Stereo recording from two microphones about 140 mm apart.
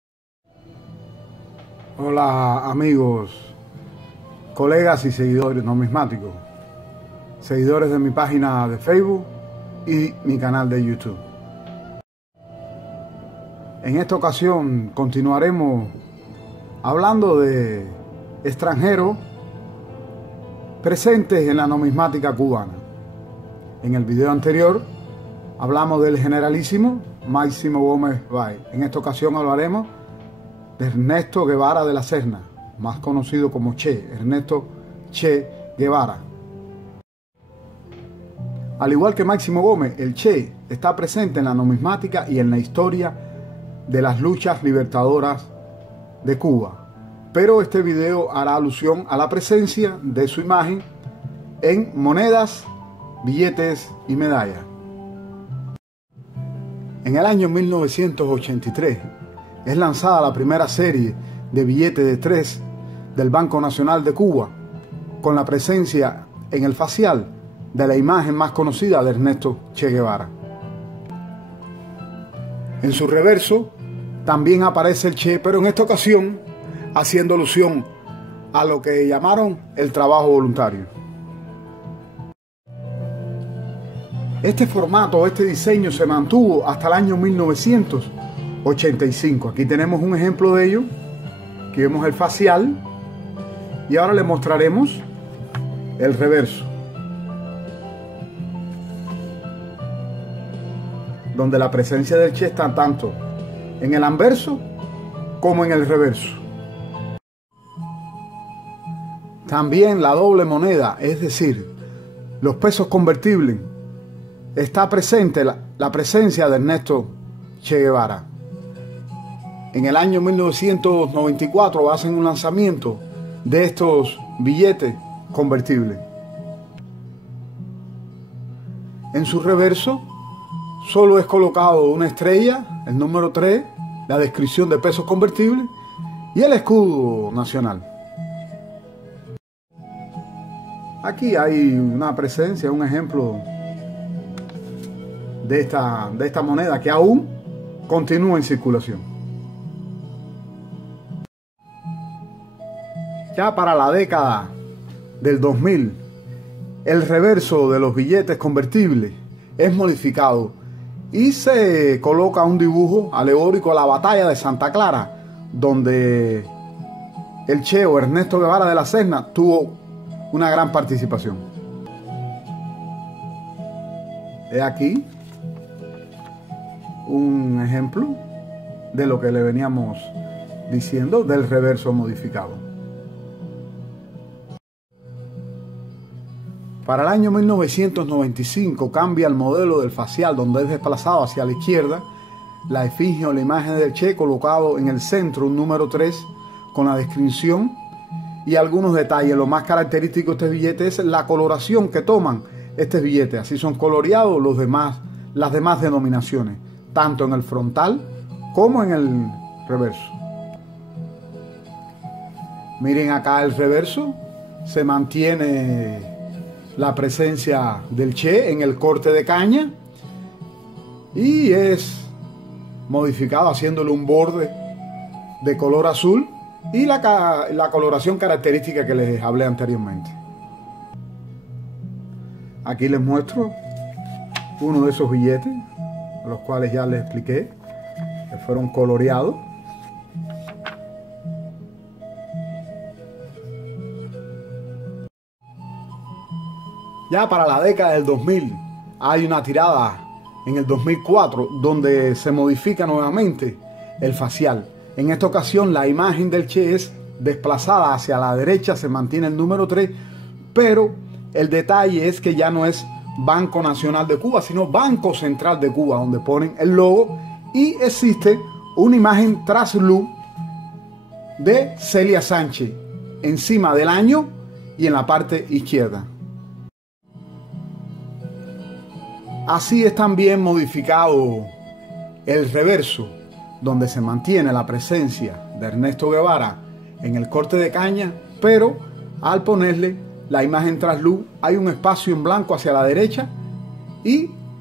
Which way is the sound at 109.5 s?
30° right (ahead or behind).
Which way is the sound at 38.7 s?
30° right (ahead or behind).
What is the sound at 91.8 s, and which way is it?
Speech, 15° right (ahead or behind).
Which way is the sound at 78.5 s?
65° right (ahead or behind).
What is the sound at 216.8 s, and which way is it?
A man's voice, 45° right (ahead or behind).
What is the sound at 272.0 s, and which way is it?
A man's voice, 35° right (ahead or behind).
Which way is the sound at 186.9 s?
20° right (ahead or behind).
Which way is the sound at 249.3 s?
45° right (ahead or behind).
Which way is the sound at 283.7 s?
30° right (ahead or behind).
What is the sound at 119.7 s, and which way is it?
A man's voice, 40° right (ahead or behind).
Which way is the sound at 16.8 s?
25° right (ahead or behind).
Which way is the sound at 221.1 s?
40° right (ahead or behind).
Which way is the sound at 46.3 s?
25° right (ahead or behind).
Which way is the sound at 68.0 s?
30° right (ahead or behind).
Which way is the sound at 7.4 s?
25° right (ahead or behind).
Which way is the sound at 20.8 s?
25° right (ahead or behind).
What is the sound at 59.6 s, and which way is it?
A man's voice, 25° right (ahead or behind).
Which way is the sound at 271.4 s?
35° right (ahead or behind).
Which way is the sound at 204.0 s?
40° right (ahead or behind).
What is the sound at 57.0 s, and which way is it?
Speech, 35° right (ahead or behind).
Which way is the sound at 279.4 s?
25° right (ahead or behind).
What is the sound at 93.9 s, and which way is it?
Speech, 20° right (ahead or behind).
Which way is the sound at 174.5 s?
25° right (ahead or behind).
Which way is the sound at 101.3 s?
20° right (ahead or behind).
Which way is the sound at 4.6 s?
20° right (ahead or behind).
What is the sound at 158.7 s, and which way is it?
Speech, 35° right (ahead or behind).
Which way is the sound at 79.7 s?
40° right (ahead or behind).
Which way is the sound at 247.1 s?
60° right (ahead or behind).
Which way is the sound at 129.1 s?
30° right (ahead or behind).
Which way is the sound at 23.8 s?
25° right (ahead or behind).